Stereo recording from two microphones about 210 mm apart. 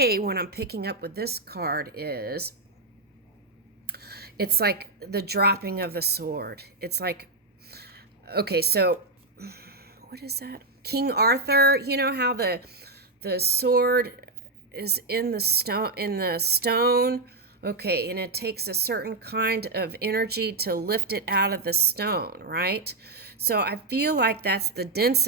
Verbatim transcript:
What I'm picking up with this card is it's like the dropping of the sword. It's like, okay, so what is that? King Arthur, you know how the the sword is in the stone in the stone, okay, and it takes a certain kind of energy to lift it out of the stone, right? So I feel like that's the density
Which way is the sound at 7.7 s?
50° right (ahead or behind).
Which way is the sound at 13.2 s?
50° right (ahead or behind).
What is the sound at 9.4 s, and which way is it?
A woman's voice, 50° right (ahead or behind).